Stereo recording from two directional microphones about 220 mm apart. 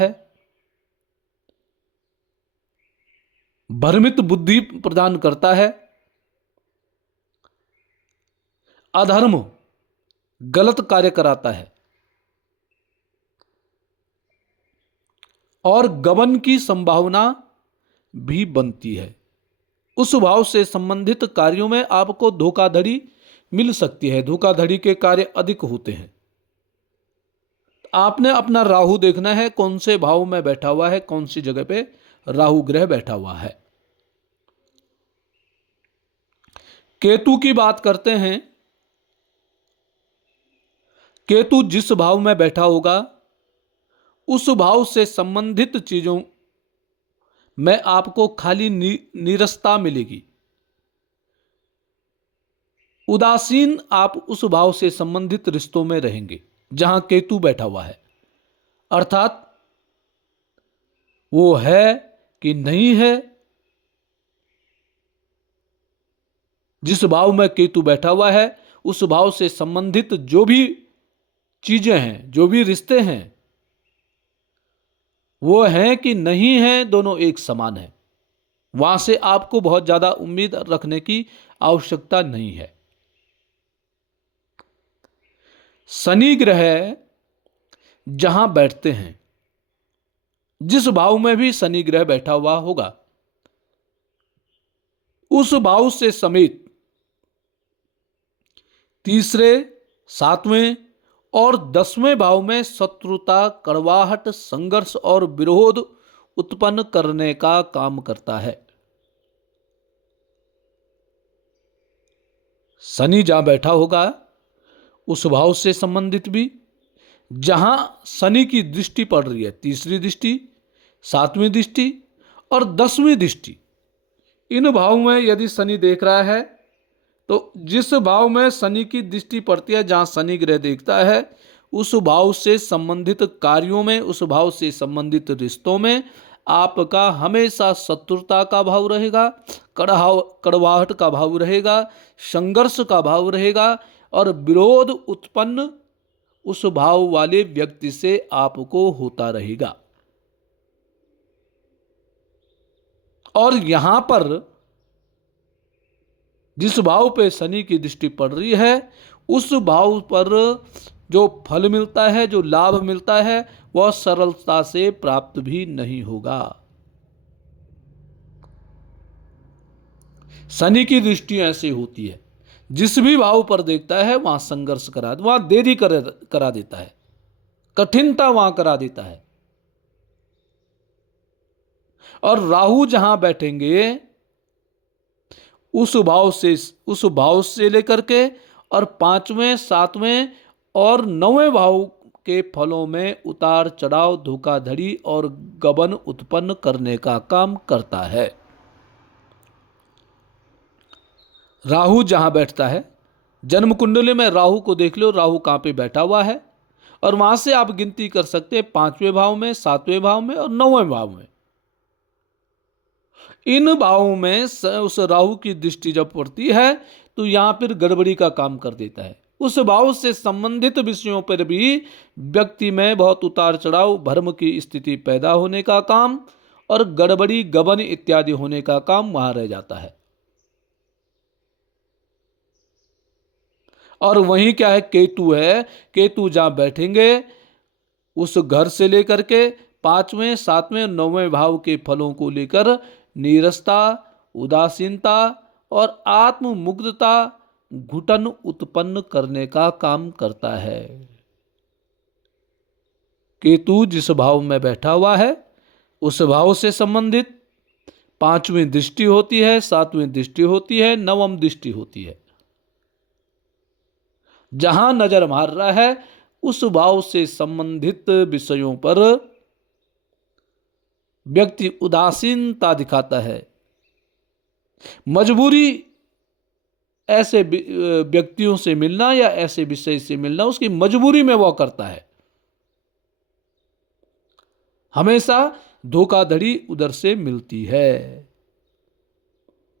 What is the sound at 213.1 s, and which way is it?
Speech, 35° right (ahead or behind).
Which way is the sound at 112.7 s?
40° right (ahead or behind).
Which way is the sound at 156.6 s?
40° right (ahead or behind).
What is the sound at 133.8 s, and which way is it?
A man's voice, 50° right (ahead or behind).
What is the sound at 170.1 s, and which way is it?
A man's voice, 40° right (ahead or behind).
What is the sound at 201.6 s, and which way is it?
A man's voice, 45° right (ahead or behind).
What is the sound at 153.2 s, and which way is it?
Speech, 45° right (ahead or behind).